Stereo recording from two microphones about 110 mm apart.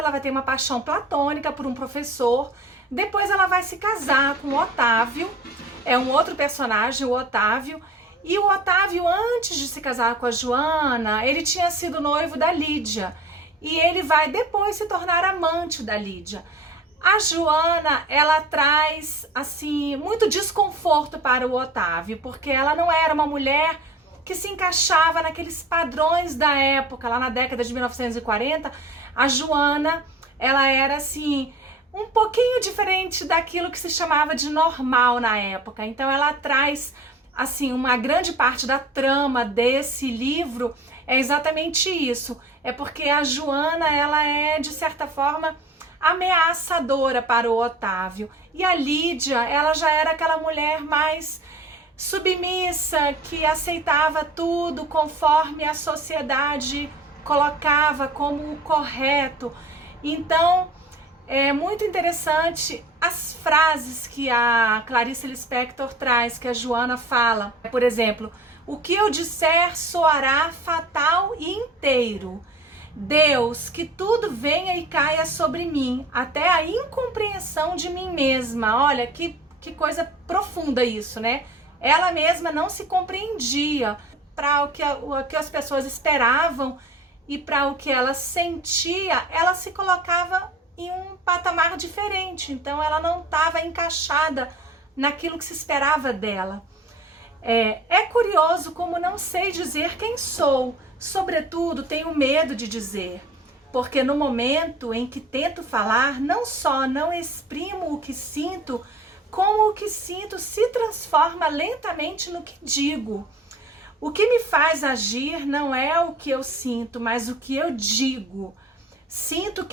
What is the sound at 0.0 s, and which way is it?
A woman's voice, 25° right (ahead or behind).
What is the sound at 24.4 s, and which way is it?
A woman's voice, 25° right (ahead or behind).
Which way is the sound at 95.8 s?
25° right (ahead or behind).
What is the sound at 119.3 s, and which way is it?
A woman's voice, 25° right (ahead or behind).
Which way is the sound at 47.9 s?
20° right (ahead or behind).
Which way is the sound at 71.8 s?
20° right (ahead or behind).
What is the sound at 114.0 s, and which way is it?
A woman's voice, 20° right (ahead or behind).